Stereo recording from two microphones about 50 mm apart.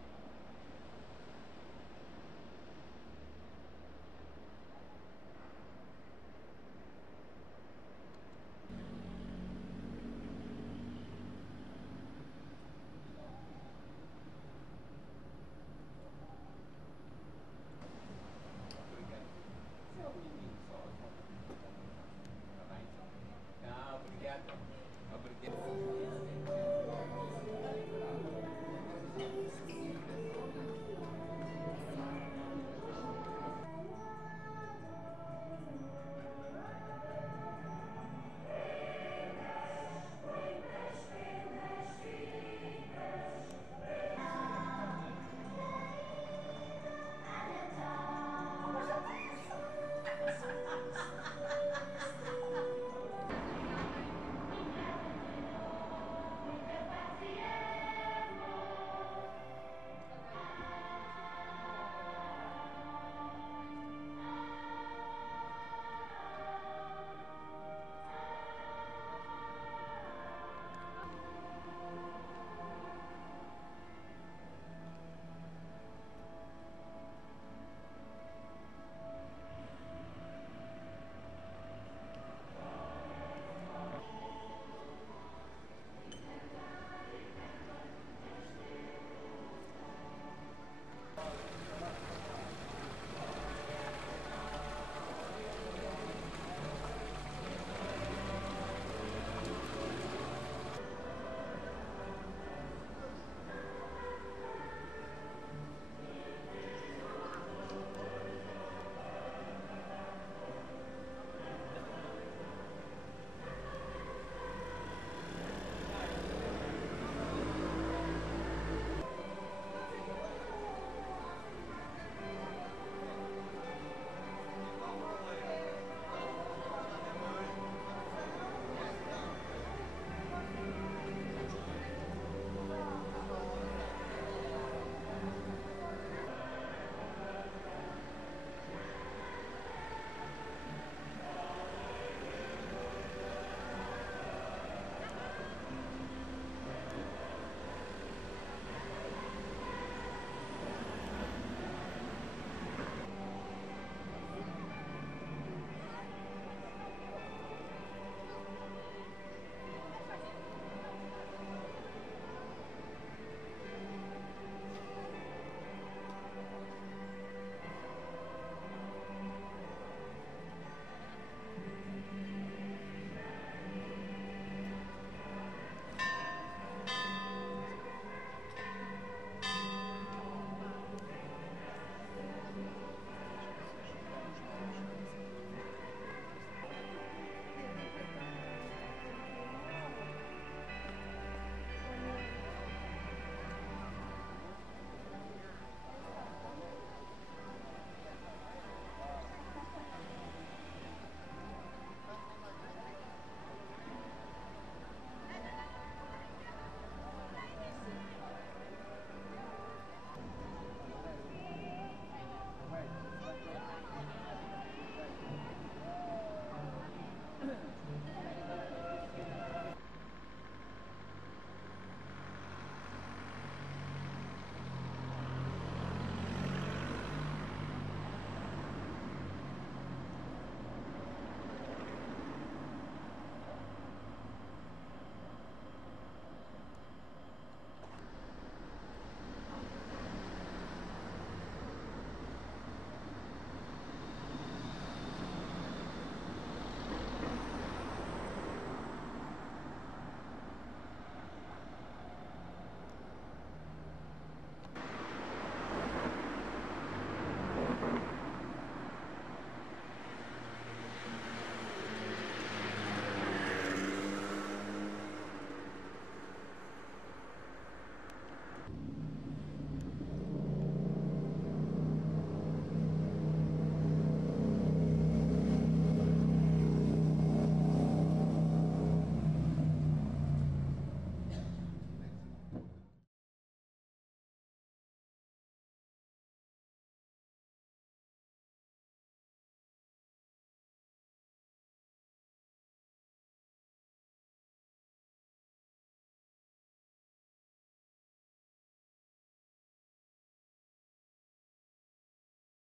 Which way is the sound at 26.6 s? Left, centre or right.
Centre.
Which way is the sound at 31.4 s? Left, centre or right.
Right.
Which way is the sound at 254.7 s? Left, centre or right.
Right.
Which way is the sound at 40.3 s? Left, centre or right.
Centre.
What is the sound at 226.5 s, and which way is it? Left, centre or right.
Vehicle, left.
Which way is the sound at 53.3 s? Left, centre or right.
Centre.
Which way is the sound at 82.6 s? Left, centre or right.
Centre.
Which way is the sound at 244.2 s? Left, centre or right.
Right.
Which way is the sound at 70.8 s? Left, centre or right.
Centre.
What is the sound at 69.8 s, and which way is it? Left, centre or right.
Emergency vehicle, centre.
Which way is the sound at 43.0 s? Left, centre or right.
Centre.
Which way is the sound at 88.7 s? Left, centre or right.
Centre.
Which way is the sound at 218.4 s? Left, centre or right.
Centre.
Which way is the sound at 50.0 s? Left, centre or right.
Centre.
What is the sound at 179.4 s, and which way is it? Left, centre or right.
Church bell, centre.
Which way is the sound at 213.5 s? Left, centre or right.
Centre.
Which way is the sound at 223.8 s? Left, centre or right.
Right.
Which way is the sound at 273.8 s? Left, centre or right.
Right.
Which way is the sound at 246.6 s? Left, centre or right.
Right.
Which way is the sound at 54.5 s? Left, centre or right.
Centre.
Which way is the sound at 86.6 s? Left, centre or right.
Centre.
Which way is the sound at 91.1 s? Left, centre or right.
Centre.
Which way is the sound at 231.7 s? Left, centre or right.
Centre.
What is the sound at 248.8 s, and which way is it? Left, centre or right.
Vehicle, centre.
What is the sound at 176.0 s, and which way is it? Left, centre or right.
Church bell, centre.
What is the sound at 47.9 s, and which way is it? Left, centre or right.
Music, centre.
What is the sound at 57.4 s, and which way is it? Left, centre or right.
Choir, centre.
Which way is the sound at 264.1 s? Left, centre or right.
Centre.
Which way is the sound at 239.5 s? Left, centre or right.
Right.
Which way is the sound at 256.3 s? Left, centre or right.
Centre.